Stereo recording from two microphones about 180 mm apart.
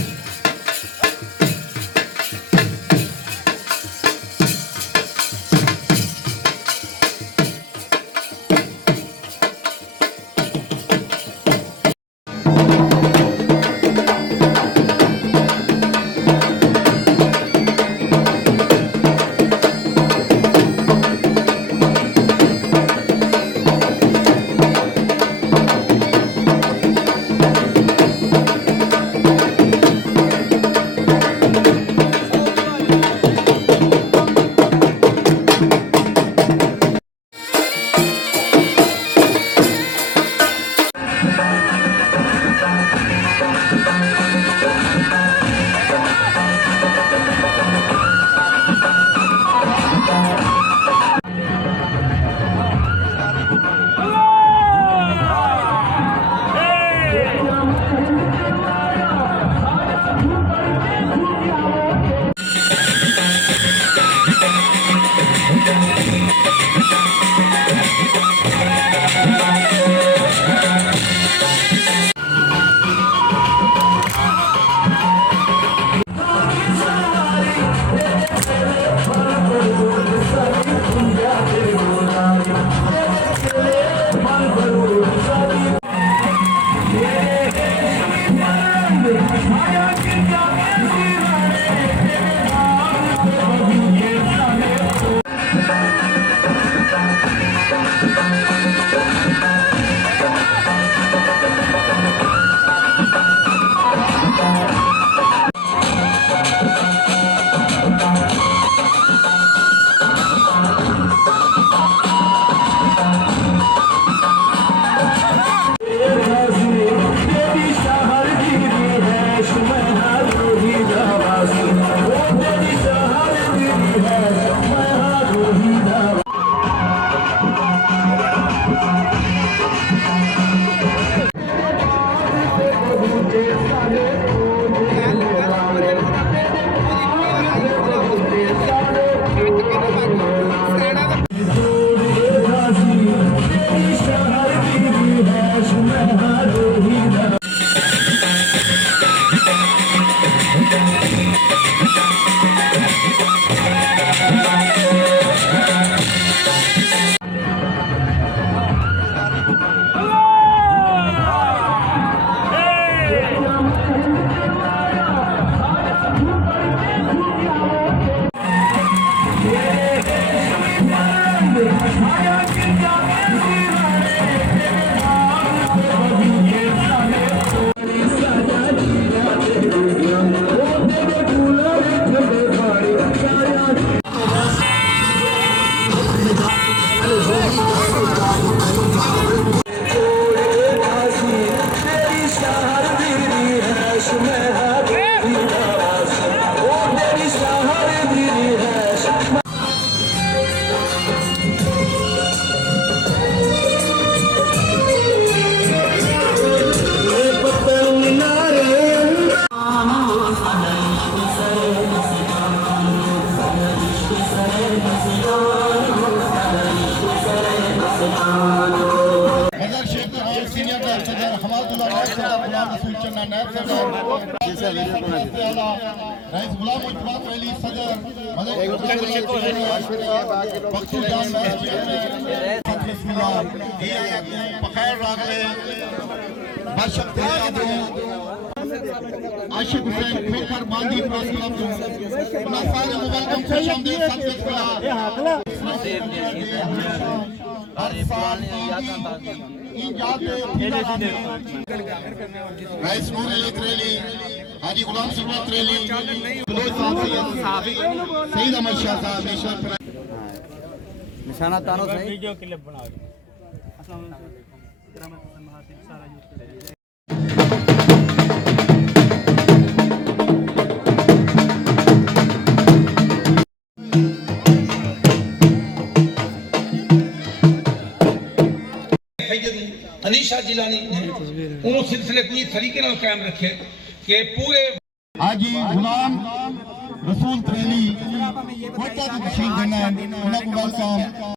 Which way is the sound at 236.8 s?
65° left (ahead or behind).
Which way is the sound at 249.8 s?
30° left (ahead or behind).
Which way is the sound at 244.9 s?
5° left (ahead or behind).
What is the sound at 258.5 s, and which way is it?
A man's voice, 20° right (ahead or behind).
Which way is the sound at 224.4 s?
60° left (ahead or behind).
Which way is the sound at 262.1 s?
30° right (ahead or behind).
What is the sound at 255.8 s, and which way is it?
A man's voice, 65° right (ahead or behind).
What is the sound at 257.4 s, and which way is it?
Speech, centre (ahead or behind).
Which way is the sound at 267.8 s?
20° right (ahead or behind).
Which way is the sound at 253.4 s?
15° right (ahead or behind).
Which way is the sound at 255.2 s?
35° right (ahead or behind).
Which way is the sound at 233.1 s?
35° left (ahead or behind).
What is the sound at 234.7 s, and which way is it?
A man's voice, 40° left (ahead or behind).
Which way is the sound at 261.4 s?
65° left (ahead or behind).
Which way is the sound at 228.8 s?
55° right (ahead or behind).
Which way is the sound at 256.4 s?
20° right (ahead or behind).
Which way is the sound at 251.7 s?
60° right (ahead or behind).